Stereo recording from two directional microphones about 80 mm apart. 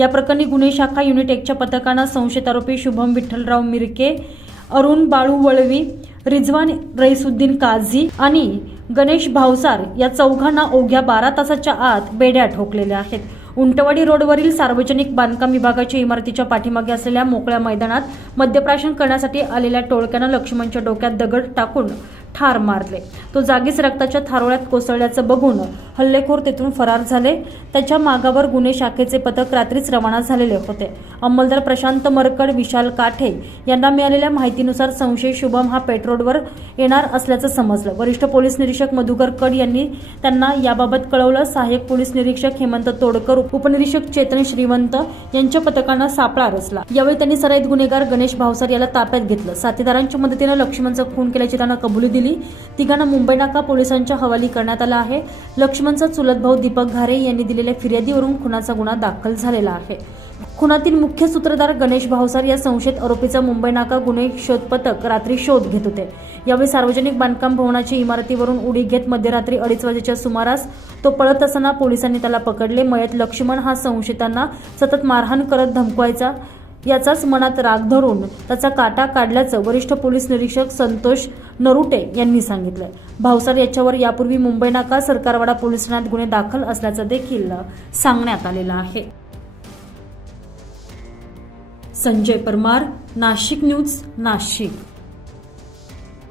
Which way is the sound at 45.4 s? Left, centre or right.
Right.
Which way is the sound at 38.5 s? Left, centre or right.
Right.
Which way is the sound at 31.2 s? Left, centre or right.
Right.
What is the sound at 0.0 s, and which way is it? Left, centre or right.
A woman's voice, centre.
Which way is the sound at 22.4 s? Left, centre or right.
Right.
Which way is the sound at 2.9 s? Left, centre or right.
Centre.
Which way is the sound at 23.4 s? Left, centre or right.
Centre.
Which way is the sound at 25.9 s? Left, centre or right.
Right.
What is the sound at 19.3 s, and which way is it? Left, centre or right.
A woman's voice, centre.